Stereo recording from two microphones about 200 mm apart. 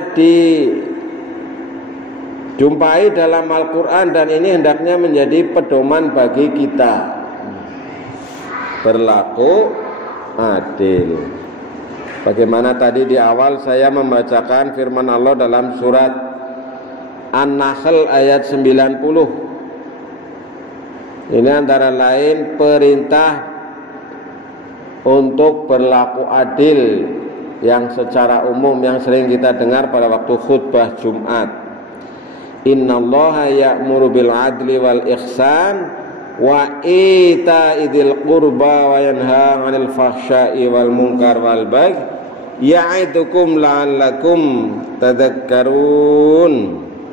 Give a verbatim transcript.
dijumpai dalam Al-Quran dan ini hendaknya menjadi pedoman bagi kita. Berlaku adil. Bagaimana tadi di awal saya membacakan firman Allah dalam surat An-Nahl ayat sembilan puluh. Ini antara lain perintah untuk berlaku adil yang secara umum yang sering kita dengar pada waktu khutbah Jumat. Innallaha ya'muru bil adli wal ihsan wa ita'idil qurba wa yanha 'anil fahsya'i wal munkar wal baghi ya'idukum la'allakum tadhakkarun.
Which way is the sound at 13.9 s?
65° left (ahead or behind).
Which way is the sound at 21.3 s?
45° left (ahead or behind).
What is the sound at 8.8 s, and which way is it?
A man's voice, 65° left (ahead or behind).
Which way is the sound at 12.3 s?
40° left (ahead or behind).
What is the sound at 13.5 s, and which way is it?
A man's voice, 40° left (ahead or behind).